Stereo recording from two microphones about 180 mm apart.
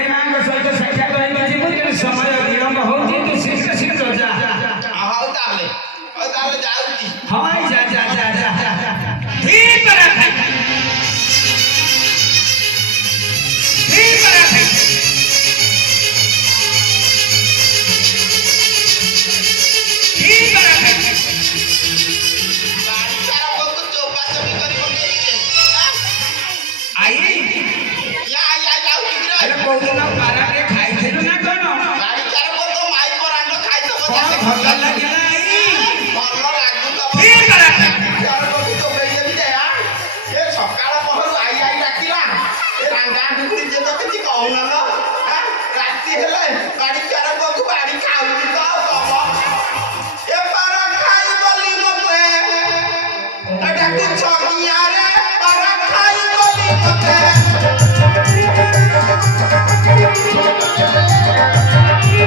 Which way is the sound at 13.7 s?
55° left (ahead or behind).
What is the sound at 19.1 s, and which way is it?
Music, 60° left (ahead or behind).